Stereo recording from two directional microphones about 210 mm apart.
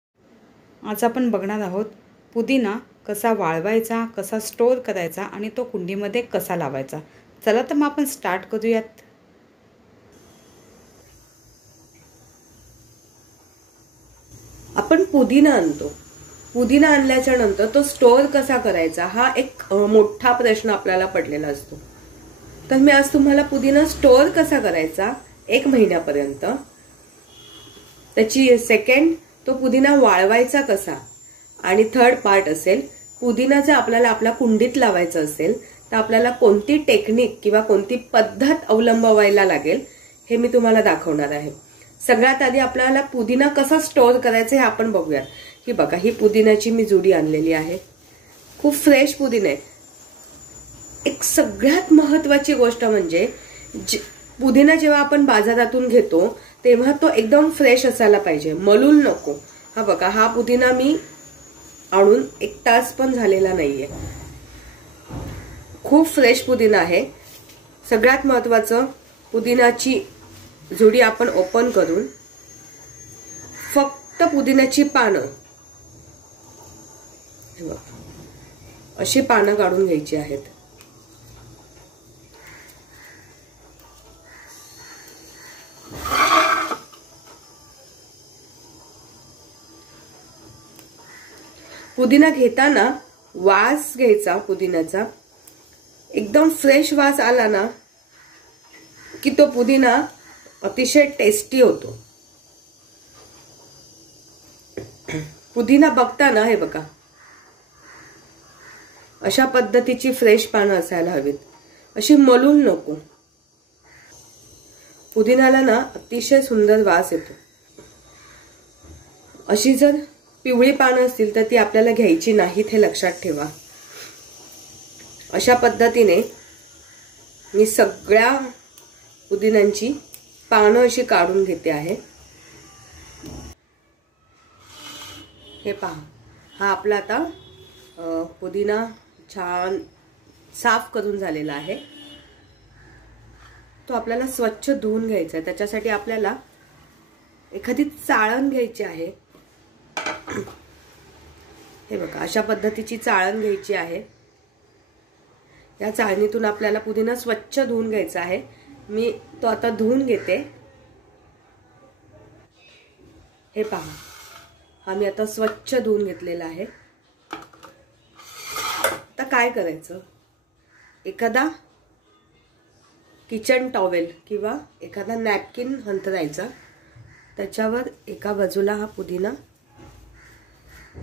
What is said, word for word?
आज आपण बघणार आहोत पुदिना कसा वाळवायचा, कसा स्टोर करायचा आणि तो कुंडीमध्ये कसा लावायचा। चला तर मग आपण स्टार्ट करूयात। आपण पुदिना आणतो, पुदिना आणल्याच्या नंतर तो स्टोर कसा करायचा हा एक मोठा प्रश्न आपल्याला पडलेला असतो। तर मी आज तुम्हाला पुदिना स्टोर कसा करायचा एक महिन्यापर्यंत, त्याची सेकंड तो पुदिना वाळवायचा कसा, आणि थर्ड पार्ट असेल पुदिना जर आपल्याला आपल्या कुंडीत लावायचा असेल तर आपल्याला कोणती टेक्निक किंवा कोणती पद्धत अवलंबवायला लागेल हे मी तुम्हाला दाखवणार आहे। सगळ्यात आधी आपल्याला पुदिना कसा स्टोर करायचा हे आपण बघूया। ही बघा, ही पुदिनाची मी जुडी आणलेली आहे, खूप फ्रेश पुदिना आहे। एक सगळ्यात महत्त्वाची गोष्ट म्हणजे पुदिना जेव्हा आपण बाजारातून घेतो तेव्हा तो एकदम फ्रेश असायला पाहिजे, मलूल नको। हा बघा, हा पुदिना मी आणून एक तास पण झालेला नाहीये, खूप फ्रेश पुदिना आहे। सगळ्यात महत्त्वाचं, पुदिनाची जुडी आपण ओपन करून फक्त पुदिन्याची पानं, अशी पानं काढून घ्यायची आहेत। पुदिना घेताना वास घ्यायचा पुदिन्याचा, एकदम फ्रेश वास आला ना की तो पुदिना अतिशय टेस्टी होतो। पुदिना बघताना हे बघा, अशा पद्धतीची फ्रेश पानं असायला हवीत, अशी मलूल नको। पुदिनाला ना अतिशय सुंदर वास येतो। अशी जर पिवळी पानं असतील तर ती आपल्याला घ्यायची नाहीत, हे लक्षात ठेवा। अशा पद्धतीने मी सगळ्या पुदिन्यांची पानं अशी काढून घेते आहे। हे पहा, हा आपला आता पुदिना छान साफ करून झालेला आहे। तो आपल्याला स्वच्छ धुवून घ्यायचा आहे। त्याच्यासाठी आपल्याला एखादी चाळण घ्यायची आहे। हे बघा, अशा पद्धतीची चाळण घ्यायची आहे। या चाळणीतून आपल्याला पुदिना स्वच्छ धुवून घ्यायचा आहे। मी तो आता धुवून घेते। हे पहा, हा मी आता स्वच्छ धुवून घेतलेला आहे। आता काय करायचं, एखादा किचन टॉवेल किंवा एखादा नॅपकिन अंथरायचा, त्याच्यावर एका बाजूला हा पुदिना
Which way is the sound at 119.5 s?
45° right (ahead or behind).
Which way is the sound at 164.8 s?
45° right (ahead or behind).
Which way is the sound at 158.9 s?
50° right (ahead or behind).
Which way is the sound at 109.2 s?
50° right (ahead or behind).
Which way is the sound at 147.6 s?
55° right (ahead or behind).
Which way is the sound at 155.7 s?
50° right (ahead or behind).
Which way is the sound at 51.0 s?
45° right (ahead or behind).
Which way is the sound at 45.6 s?
45° right (ahead or behind).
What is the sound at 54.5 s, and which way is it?
Speech, 45° right (ahead or behind).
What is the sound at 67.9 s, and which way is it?
Speech, 50° right (ahead or behind).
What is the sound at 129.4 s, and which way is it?
Speech, 50° right (ahead or behind).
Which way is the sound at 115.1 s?
50° right (ahead or behind).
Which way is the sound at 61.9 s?
45° right (ahead or behind).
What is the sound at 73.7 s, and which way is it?
Speech, 50° right (ahead or behind).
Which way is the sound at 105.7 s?
50° right (ahead or behind).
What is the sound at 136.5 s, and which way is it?
Speech, 50° right (ahead or behind).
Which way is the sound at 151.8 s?
50° right (ahead or behind).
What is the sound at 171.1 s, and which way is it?
Speech, 55° right (ahead or behind).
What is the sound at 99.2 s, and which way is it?
Speech, 50° right (ahead or behind).